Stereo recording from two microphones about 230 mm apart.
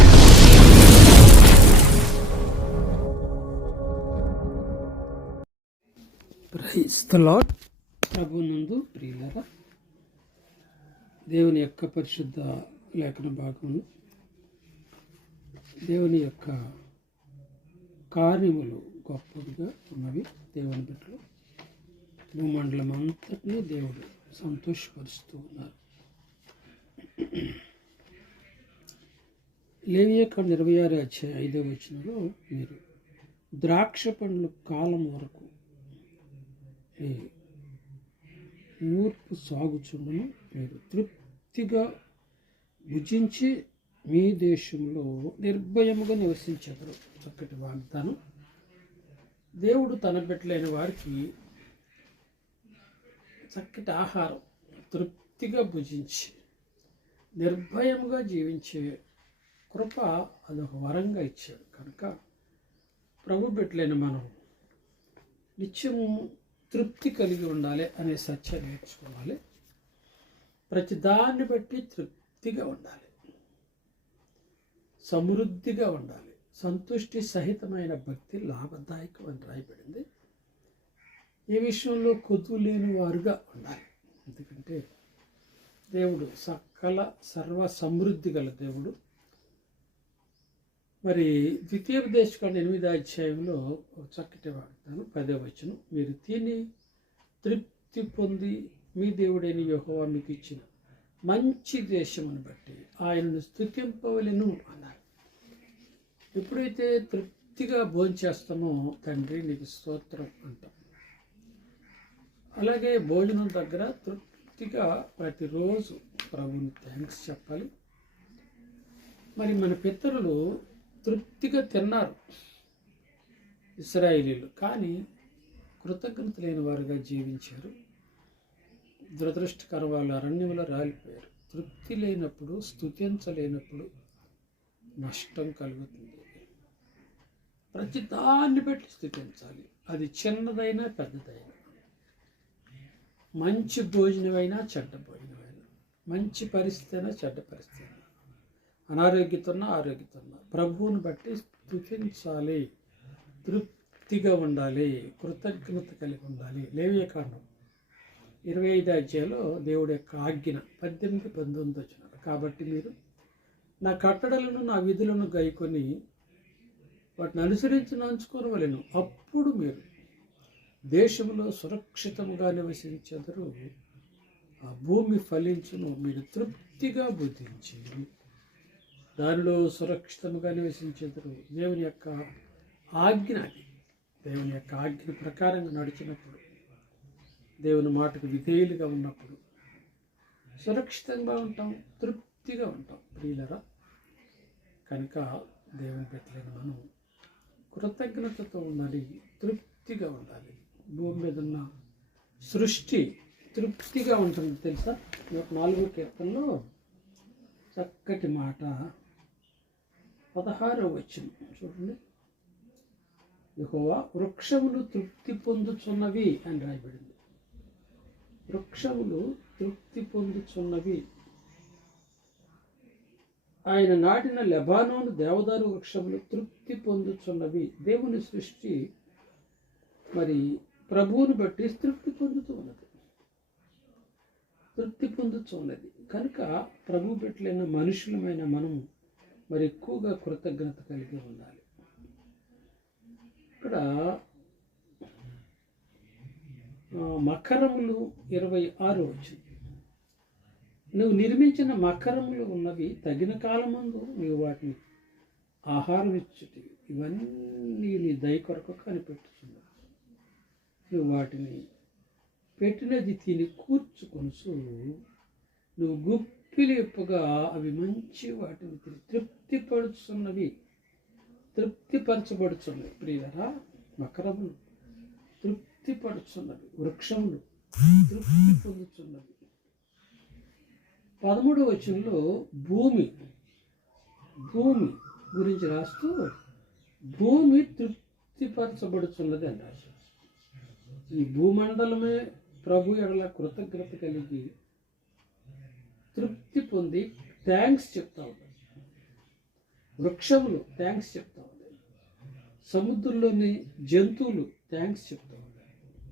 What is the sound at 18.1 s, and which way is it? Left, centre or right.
Speech, left.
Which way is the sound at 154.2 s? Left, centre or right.
Left.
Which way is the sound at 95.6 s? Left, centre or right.
Left.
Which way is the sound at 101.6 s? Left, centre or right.
Left.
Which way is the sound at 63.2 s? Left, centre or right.
Left.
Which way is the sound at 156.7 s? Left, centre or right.
Left.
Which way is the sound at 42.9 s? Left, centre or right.
Left.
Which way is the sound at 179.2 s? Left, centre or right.
Left.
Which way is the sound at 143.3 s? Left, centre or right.
Left.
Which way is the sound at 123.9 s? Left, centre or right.
Left.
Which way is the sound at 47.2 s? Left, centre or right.
Left.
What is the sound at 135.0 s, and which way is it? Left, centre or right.
Speech, left.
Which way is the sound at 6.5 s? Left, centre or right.
Centre.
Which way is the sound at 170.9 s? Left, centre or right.
Left.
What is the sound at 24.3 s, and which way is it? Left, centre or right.
Speech, left.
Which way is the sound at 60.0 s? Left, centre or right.
Left.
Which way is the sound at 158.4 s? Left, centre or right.
Left.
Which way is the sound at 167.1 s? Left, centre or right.
Left.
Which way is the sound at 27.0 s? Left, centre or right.
Left.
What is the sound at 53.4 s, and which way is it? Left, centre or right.
Speech, left.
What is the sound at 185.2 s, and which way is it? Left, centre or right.
Speech, left.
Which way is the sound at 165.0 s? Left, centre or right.
Left.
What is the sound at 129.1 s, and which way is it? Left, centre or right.
Speech, left.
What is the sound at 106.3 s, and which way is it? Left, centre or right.
Speech, left.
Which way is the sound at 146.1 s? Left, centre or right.
Left.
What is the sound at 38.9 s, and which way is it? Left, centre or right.
Speech, left.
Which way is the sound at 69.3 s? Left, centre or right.
Left.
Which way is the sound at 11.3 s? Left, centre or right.
Left.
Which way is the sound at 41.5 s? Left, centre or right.
Left.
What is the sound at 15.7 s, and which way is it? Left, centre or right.
Speech, left.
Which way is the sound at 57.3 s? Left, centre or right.
Left.